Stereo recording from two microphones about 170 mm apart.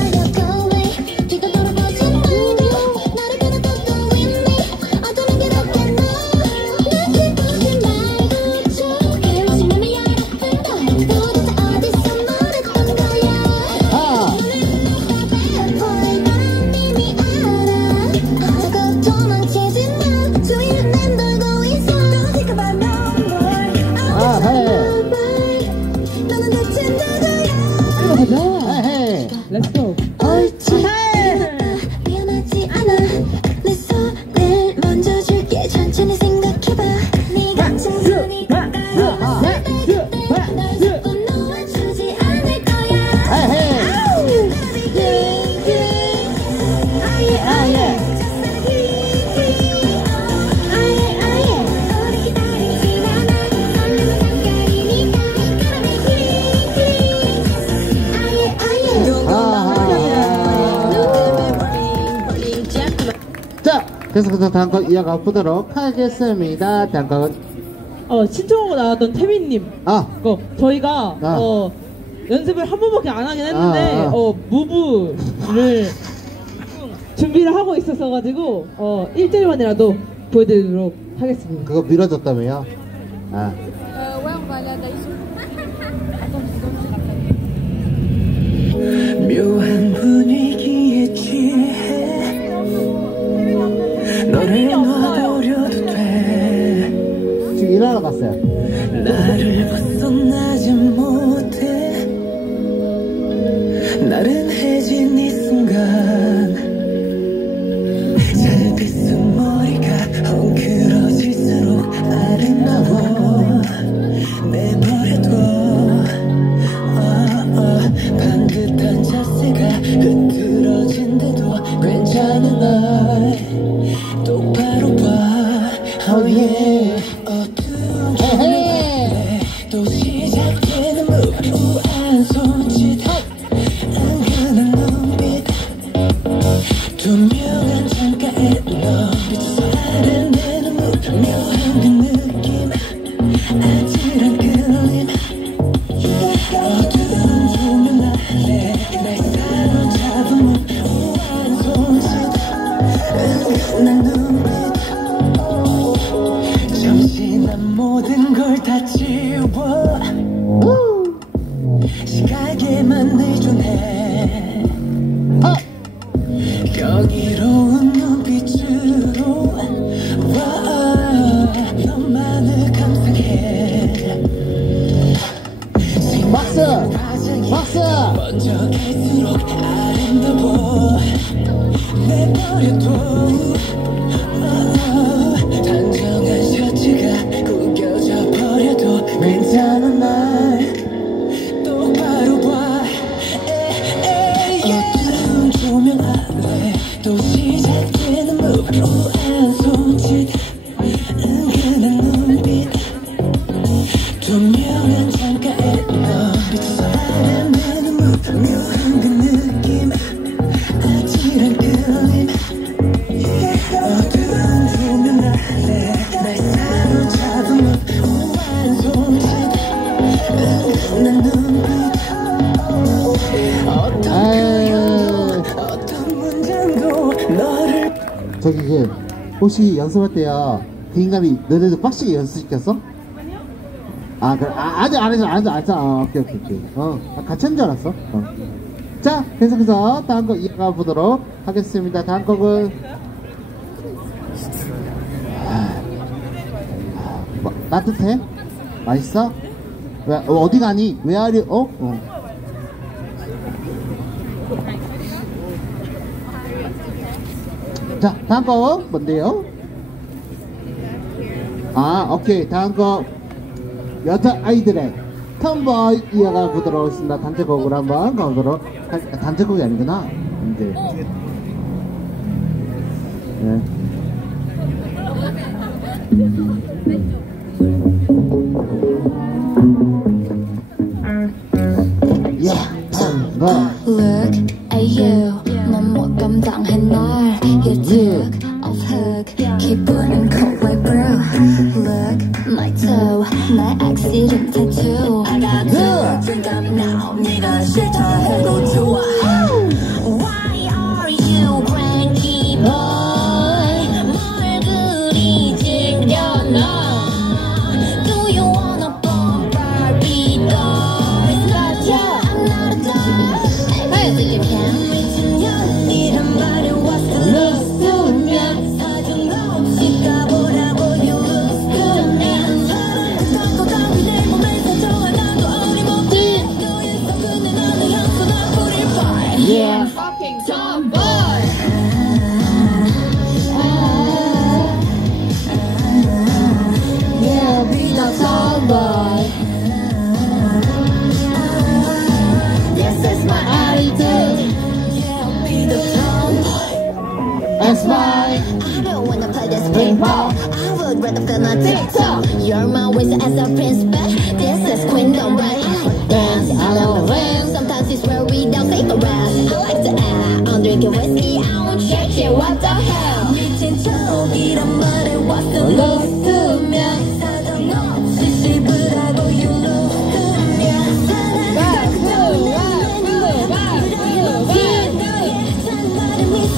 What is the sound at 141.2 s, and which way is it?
Music, 30° left (ahead or behind).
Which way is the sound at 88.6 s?
10° left (ahead or behind).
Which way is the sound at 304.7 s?
30° left (ahead or behind).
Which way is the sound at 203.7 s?
35° left (ahead or behind).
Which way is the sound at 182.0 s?
30° left (ahead or behind).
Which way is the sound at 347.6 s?
25° left (ahead or behind).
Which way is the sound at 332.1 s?
20° left (ahead or behind).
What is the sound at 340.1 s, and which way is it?
Music, 25° left (ahead or behind).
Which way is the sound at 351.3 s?
20° left (ahead or behind).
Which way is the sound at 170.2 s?
30° left (ahead or behind).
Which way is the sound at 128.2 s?
30° left (ahead or behind).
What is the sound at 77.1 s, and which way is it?
Speech, centre (ahead or behind).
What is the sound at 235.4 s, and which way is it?
A woman's voice, 10° left (ahead or behind).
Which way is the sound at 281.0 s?
15° left (ahead or behind).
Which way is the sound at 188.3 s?
25° left (ahead or behind).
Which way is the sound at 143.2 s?
30° left (ahead or behind).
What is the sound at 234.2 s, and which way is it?
Speech, 5° left (ahead or behind).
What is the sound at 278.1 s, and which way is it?
Music, 10° left (ahead or behind).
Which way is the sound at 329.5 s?
30° left (ahead or behind).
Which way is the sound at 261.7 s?
Centre (ahead or behind).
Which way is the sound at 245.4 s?
5° left (ahead or behind).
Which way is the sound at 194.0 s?
25° left (ahead or behind).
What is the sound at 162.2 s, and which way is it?
Music, 25° left (ahead or behind).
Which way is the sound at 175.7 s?
25° left (ahead or behind).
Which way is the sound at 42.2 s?
10° left (ahead or behind).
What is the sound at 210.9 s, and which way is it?
Music, 20° left (ahead or behind).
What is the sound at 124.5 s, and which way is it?
Music, 30° left (ahead or behind).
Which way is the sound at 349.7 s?
20° left (ahead or behind).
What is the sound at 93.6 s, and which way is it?
Music, 10° left (ahead or behind).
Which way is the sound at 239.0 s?
10° left (ahead or behind).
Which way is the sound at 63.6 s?
5° right (ahead or behind).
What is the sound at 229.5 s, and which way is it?
Speech, 15° left (ahead or behind).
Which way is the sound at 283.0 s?
25° left (ahead or behind).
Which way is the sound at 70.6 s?
Centre (ahead or behind).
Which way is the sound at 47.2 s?
15° left (ahead or behind).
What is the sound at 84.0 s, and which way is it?
Vehicle, 30° left (ahead or behind).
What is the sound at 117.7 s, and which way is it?
Music, 20° left (ahead or behind).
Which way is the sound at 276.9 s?
65° left (ahead or behind).